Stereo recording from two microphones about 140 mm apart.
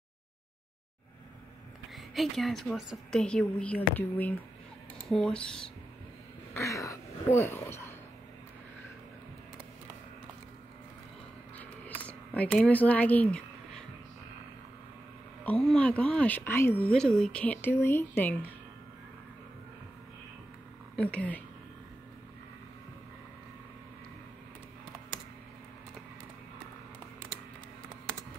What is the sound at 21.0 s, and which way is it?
Speech, 10° left (ahead or behind).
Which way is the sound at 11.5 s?
10° left (ahead or behind).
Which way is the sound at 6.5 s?
20° left (ahead or behind).